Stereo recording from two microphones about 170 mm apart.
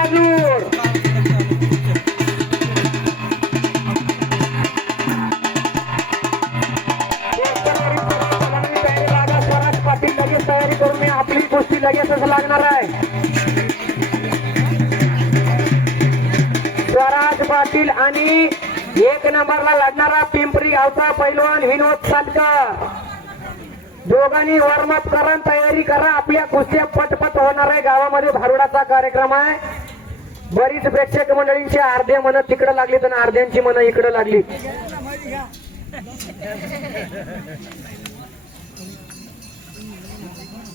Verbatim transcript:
तयारी करून मी आपली कुस्ती लगेचच लागणार आहे. स्वराज पाटील आणि एक नंबरला लढणारा पिंपरी गावचा पैलवान विनोद सालकर दोघांनी वॉर्मअप करा, तयारी करा. आपल्या कुस्त्या पटपट होणार आहे. गावामध्ये भारुडाचा कार्यक्रम आहे. बरीच प्रेक्षक मंडळींची अर्धे मन तिकडे लागली तर अर्ध्यांची मन इकडे लागली.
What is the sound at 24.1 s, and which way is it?
Speech, 25° left (ahead or behind).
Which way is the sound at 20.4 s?
25° left (ahead or behind).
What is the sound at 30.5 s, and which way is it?
A man's voice, 20° left (ahead or behind).